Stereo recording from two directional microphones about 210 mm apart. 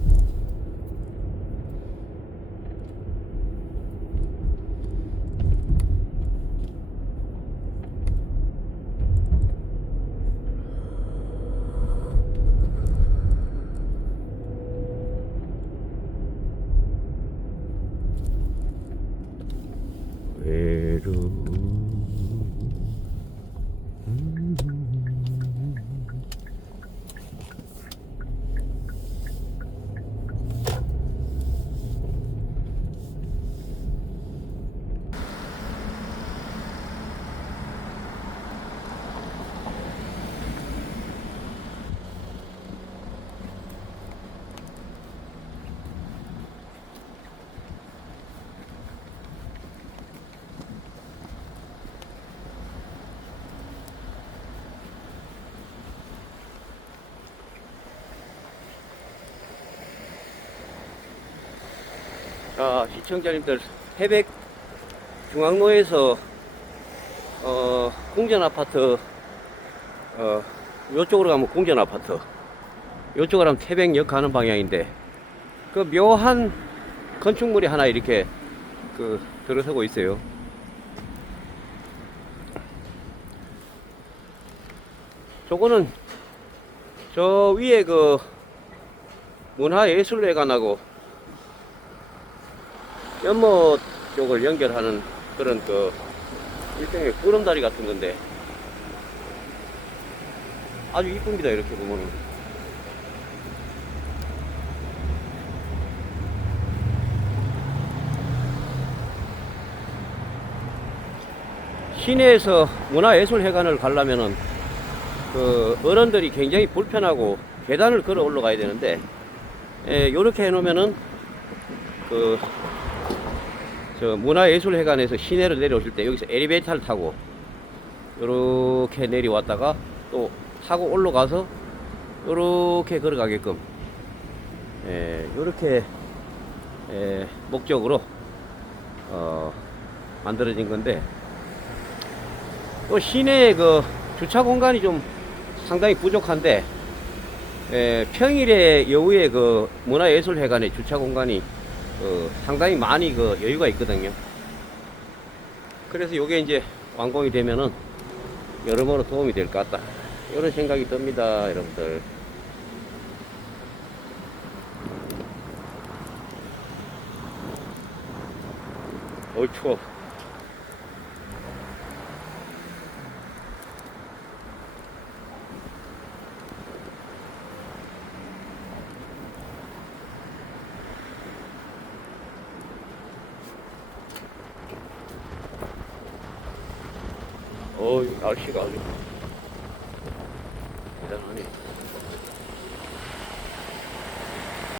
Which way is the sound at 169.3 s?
5° right (ahead or behind).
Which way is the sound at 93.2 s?
5° right (ahead or behind).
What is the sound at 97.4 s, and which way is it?
Speech, 5° right (ahead or behind).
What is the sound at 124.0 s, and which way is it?
Speech, 5° right (ahead or behind).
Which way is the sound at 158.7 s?
5° right (ahead or behind).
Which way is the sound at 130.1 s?
5° right (ahead or behind).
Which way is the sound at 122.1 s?
35° right (ahead or behind).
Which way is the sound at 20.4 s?
5° right (ahead or behind).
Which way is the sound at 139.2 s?
5° right (ahead or behind).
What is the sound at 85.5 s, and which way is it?
Speech, 5° right (ahead or behind).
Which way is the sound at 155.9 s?
Centre (ahead or behind).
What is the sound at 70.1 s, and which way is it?
Speech, 10° right (ahead or behind).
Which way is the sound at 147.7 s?
5° right (ahead or behind).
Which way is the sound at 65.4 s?
10° right (ahead or behind).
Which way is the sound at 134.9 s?
5° right (ahead or behind).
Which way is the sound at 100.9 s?
5° right (ahead or behind).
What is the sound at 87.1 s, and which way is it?
Speech, 5° right (ahead or behind).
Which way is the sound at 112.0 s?
5° right (ahead or behind).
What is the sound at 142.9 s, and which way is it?
Speech, 5° right (ahead or behind).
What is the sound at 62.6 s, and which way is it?
Speech, 10° right (ahead or behind).